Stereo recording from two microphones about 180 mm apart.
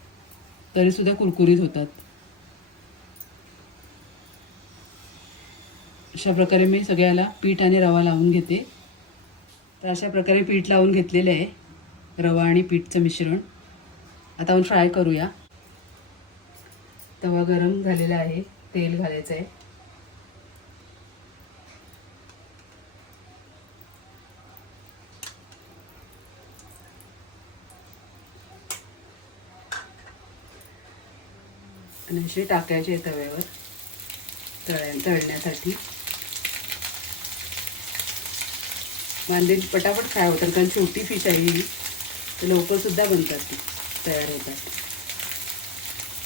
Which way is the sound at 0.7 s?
35° left (ahead or behind).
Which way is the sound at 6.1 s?
40° left (ahead or behind).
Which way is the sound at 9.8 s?
40° left (ahead or behind).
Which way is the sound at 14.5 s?
30° left (ahead or behind).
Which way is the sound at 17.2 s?
50° left (ahead or behind).